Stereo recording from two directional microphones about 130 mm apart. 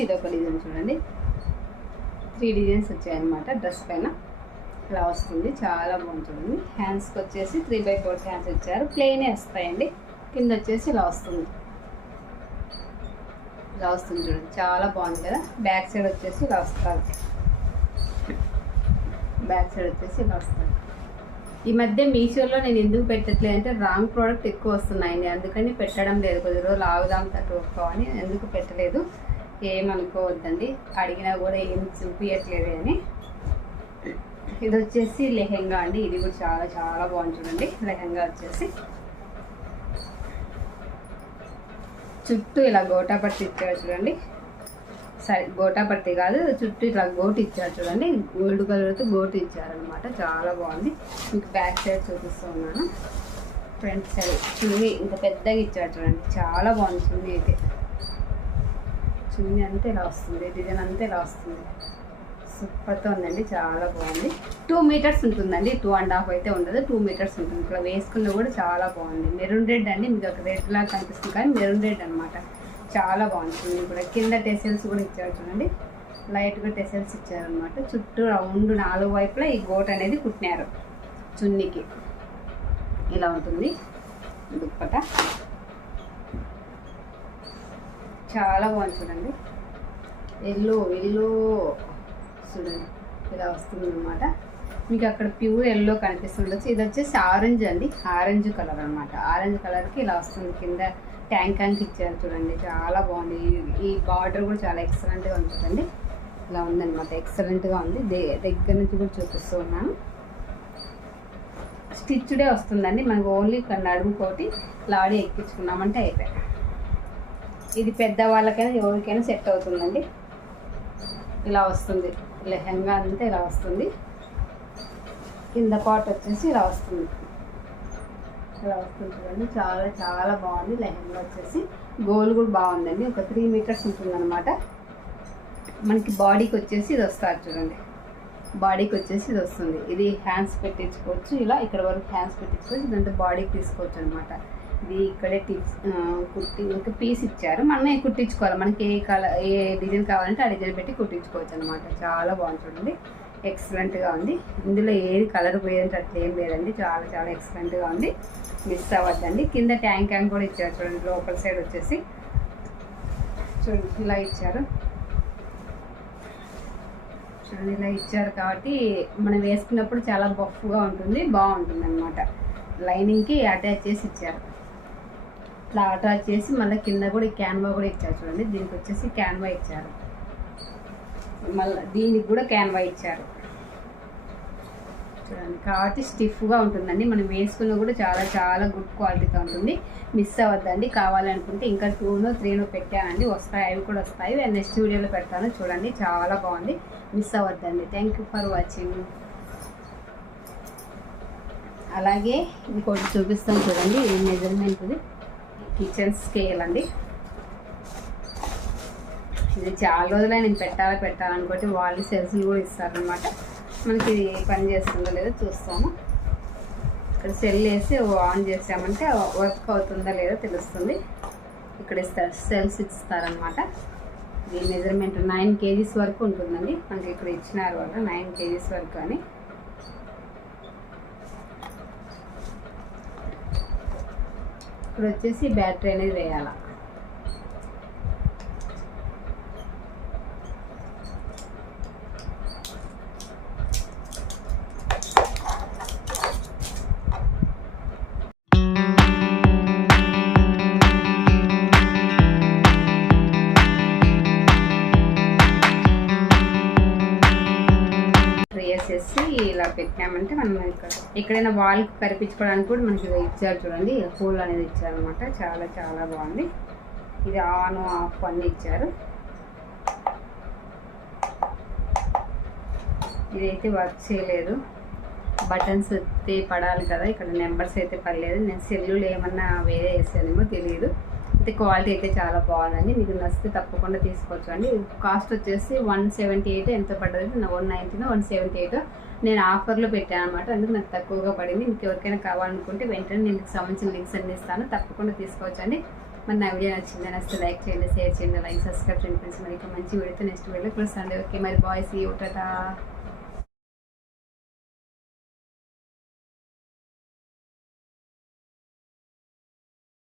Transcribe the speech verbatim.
ఇది ఒక డిజైన్ చూడండి, త్రీ డిజైన్స్ వచ్చాయన్నమాట. డ్రెస్ పైన ఇలా వస్తుంది, చాలా బాగుంటుంది. హ్యాండ్స్కి వచ్చేసి త్రీ బై ఫోర్ హ్యాండ్స్ ఇచ్చారు, ప్లెయినే వస్తాయండి. కింద వచ్చేసి ఇలా వస్తుంది, ఇలా వస్తుంది చూడండి, చాలా బాగుంది కదా. బ్యాక్ సైడ్ వచ్చేసి ఇలా వస్తుంది, బ్యాక్ సైడ్ వచ్చేసి ఇలా వస్తుంది. ఈ మధ్య మీషోలో నేను ఎందుకు పెట్టట్లేదు అంటే రాంగ్ ప్రోడక్ట్ ఎక్కువ వస్తున్నాయండి, అందుకని పెట్టడం లేదు. కొద్ది రోజులు ఆగుదాం తక్కువ అని ఎందుకు పెట్టలేదు, ఏమనుకోవద్దండి. అడిగినా కూడా ఏం చూపించట్లేదు అని. ఇది వచ్చేసి లెహెంగా అండి, ఇది కూడా చాలా చాలా బాగుంది చూడండి. లెహెంగా వచ్చేసి చుట్టూ ఇలా గోటా పట్టి ఇచ్చాడు చూడండి. సరే గోటా పట్టి కాదు, చుట్టూ ఇట్లా గోటు ఇచ్చారు చూడండి, గోల్డ్ కలర్తో గోటు ఇచ్చారనమాట. చాలా బాగుంది. మీకు బ్యాక్ సైడ్ చూపిస్తూ ఉన్నాను. ఫ్రంట్ సైడ్ చున్నీ ఇంత పెద్దగా ఇచ్చారు చూడండి, చాలా బాగుంది. చున్నీ అయితే చున్నీ అంతా ఇలా వస్తుంది, డిజైన్ అంతా ఇలా వస్తుంది. సూపర్తో ఉందండి, చాలా బాగుంది. టూ మీటర్స్ ఉంటుందండి, టూ అండ్ హాఫ్ అయితే ఉండదు, టూ మీటర్స్ ఉంటుంది. ఇట్లా వేసుకున్న కూడా చాలా బాగుంది. మెరూన్ రెడ్ అండి, మీకు ఒక రెడ్ లాగా కనిపిస్తుంది కానీ మెరూన్ రెడ్ అనమాట. చాలా బాగుంటుంది. కూడా కింద టెసెల్స్ కూడా ఇచ్చారు చూడండి, లైట్గా టెసెల్స్ ఇచ్చారనమాట. చుట్టూ రౌండ్ నాలుగు వైపులా ఈ గోట్ అనేది కుట్టినారు చున్నీకి. ఇలా ఉంటుంది దుప్పట, చాలా బాగుంది చూడండి. ఎల్లో ఎల్లో చూడండి ఇలా వస్తుంది అనమాట. మీకు అక్కడ ప్యూర్ ఎల్లో కనిపిస్తుండొచ్చు. ఇది వచ్చేసి ఆరెంజ్ అండి, ఆరెంజ్ కలర్ అనమాట. ఆరెంజ్ కలర్కి ఇలా వస్తుంది. కింద ట్యాంక్ ట్యాంక్ ఇచ్చారు చూడండి, చాలా బాగుంది. ఈ బార్డర్ కూడా చాలా ఎక్సలెంట్గా ఉంది చూడండి, ఇలా ఉందన్నమాట. ఎక్సలెంట్గా ఉంది. దగ్గర నుంచి కూడా చూపిస్తూ ఉన్నాను. స్టిచ్డే వస్తుందండి మనకు, ఓన్లీ నడుముకోటి లాడీ ఎక్కించుకున్నామంటే అయిపోయాయి. ఇది పెద్దవాళ్ళకైనా ఎవరికైనా సెట్ అవుతుందండి. ఇలా వస్తుంది లెహంగా అంతా, ఇలా వస్తుంది. కింద పార్ట్ వచ్చేసి ఇలా వస్తుంది, ఇలా వస్తుంది చూడండి. చాలా చాలా బాగుంది. లెహంగా వచ్చేసి గోల్ కూడా బాగుందండి. ఒక త్రీ మీటర్స్ ఉంటుంది అనమాట. మనకి బాడీకి వచ్చేసి ఇది వస్తుంది చూడండి, బాడీకి వచ్చేసి ఇది వస్తుంది. ఇది హ్యాండ్స్ పెట్టించుకోవచ్చు, ఇలా ఇక్కడ వరకు హ్యాండ్స్ పెట్టించుకోవచ్చు. ఇదంతా బాడీకి తీసుకోవచ్చు అనమాట. ఇది ఇక్కడే టిప్స్ కుట్టి ఒక పీస్ ఇచ్చారు, మనమే కుట్టించుకోవాలి. మనకి ఏ కలర్ ఏ డిజైన్ కావాలంటే ఆ డిజైన్ పెట్టి కుట్టించుకోవచ్చు అనమాట. చాలా బాగుంది చూడండి, ఎక్సలెంట్గా ఉంది. ఇందులో ఏది కలర్ పోయేదంటే అట్లా ఏం లేదండి, చాలా చాలా ఎక్సలెంట్గా ఉంది. మిస్ అవ్వద్దండి. కింద ట్యాంక్ ట్యాంక్ కూడా ఇచ్చారు చూడండి. లోపల సైడ్ వచ్చేసి చూడండి ఇలా ఇచ్చారు. ఇలా ఇచ్చారు కాబట్టి మనం వేసుకున్నప్పుడు చాలా బఫ్గా ఉంటుంది, బాగుంటుంది అనమాట. లైనింగ్కి అటాచ్ చేసి ఇచ్చారు. ఇట్లా అటాచ్ చేసి మళ్ళీ కింద కూడా క్యాన్వా కూడా ఇచ్చారు చూడండి. దీనికి వచ్చేసి క్యాన్వా ఇచ్చారు, మళ్ళీ దీనికి కూడా క్యాన్వా ఇచ్చారు చూడండి. కాబట్టి స్టిఫ్గా ఉంటుందండి, మనం వేసుకున్న కూడా చాలా చాలా గుడ్ క్వాలిటీతో ఉంటుంది. మిస్ అవ్వద్దండి. కావాలనుకుంటే ఇంకా టూనో త్రీనో పెట్టానండి, వస్తాయి, అవి కూడా వస్తాయి. నెక్స్ట్ వీడియోలో పెడతాను చూడండి. చాలా బాగుంది, miss అవ్వద్దండి. Thank you for watching. అలాగే ఇంకోటి చూపిస్తాను చూడండి. ఈ మెజర్మెంట్ది కిచెన్ స్కేల్ అండి. ఇది చాలా రోజులే నేను పెట్టాలా పెట్టాలనుకుంటే వాళ్ళు సెల్స్లు కూడా ఇస్తారనమాట. మనకి ఇది పని చేస్తుందో లేదో చూస్తాము. ఇక్కడ సెల్ వేసి ఆన్ చేసామంటే వర్క్ అవుతుందా లేదో తెలుస్తుంది. ఇక్కడ ఇస్తారు, సెల్స్ ఇస్తారనమాట. ఈ మెజర్మెంట్ నైన్ కేజీస్ వరకు ఉంటుందండి. మనకి ఇక్కడ ఇచ్చినారు వాళ్ళు నైన్ కేజీస్ వరకు అని. ఇక్కడ వచ్చేసి బ్యాటరీ అనేది వేయాల. వేసేసి ఇలా పెట్టామంటే మనం ఇక్కడ ఎక్కడైనా వాల్కి కరిపించుకోవడానికి కూడా మనకి ఇచ్చారు చూడండి. హోల్ అనేది ఇచ్చారనమాట. చాలా చాలా బాగుంది. ఇది ఆన్ ఆఫ్ అన్నీ ఇచ్చారు. ఇదైతే వర్క్ చేయలేదు. బటన్స్ అయితే పడాలి కదా, ఇక్కడ నెంబర్స్ అయితే పడలేదు. నేను సెల్లులు ఏమన్నా వేరే వేసానేమో తెలియదు. అయితే క్వాలిటీ అయితే చాలా బాగుందండి. మీకు నచ్చితే తప్పకుండా తీసుకోవచ్చు అండి. కాస్ట్ వచ్చేసి వన్ సెవెంటీ ఎయిట్ ఎంత పడ్డది, వన్ నైంటీనో వన్ సెవెంటీ ఎయిట్ నేను ఆఫర్లో పెట్టాను అనమాట. అందుకు నాకు తక్కువగా పడింది. మీకు ఎవరికైనా కావాలనుకుంటే వెంటనే నేను సంబంధించిన లింక్స్ అన్ని ఇస్తాను, తప్పకుండా తీసుకోవచ్చు అండి. మరి నా వీడియో నచ్చింది, నచ్చితే లైక్ చేయండి, షేర్ చేయండి, లైక్ సబ్స్క్రైబ్ చేయండి ఫ్రెండ్స్. మరి ఇక మంచి వీడియోతో నెక్స్ట్ వీడియోలో కలుస్తాను. ఓకే మరి బాయ్, సీ యూ, టాటా.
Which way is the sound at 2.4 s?
5° left (ahead or behind).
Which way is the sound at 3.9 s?
5° left (ahead or behind).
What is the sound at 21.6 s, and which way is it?
A woman's voice, 10° left (ahead or behind).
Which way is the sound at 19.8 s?
15° left (ahead or behind).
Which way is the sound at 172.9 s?
10° left (ahead or behind).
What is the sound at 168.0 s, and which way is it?
Speech, 20° left (ahead or behind).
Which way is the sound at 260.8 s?
10° left (ahead or behind).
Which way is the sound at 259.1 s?
Centre (ahead or behind).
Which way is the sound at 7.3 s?
Centre (ahead or behind).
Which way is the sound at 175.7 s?
15° left (ahead or behind).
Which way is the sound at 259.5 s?
15° left (ahead or behind).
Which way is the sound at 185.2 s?
20° left (ahead or behind).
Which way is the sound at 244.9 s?
5° left (ahead or behind).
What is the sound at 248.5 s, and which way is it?
Music, centre (ahead or behind).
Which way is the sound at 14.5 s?
5° left (ahead or behind).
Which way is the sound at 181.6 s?
20° left (ahead or behind).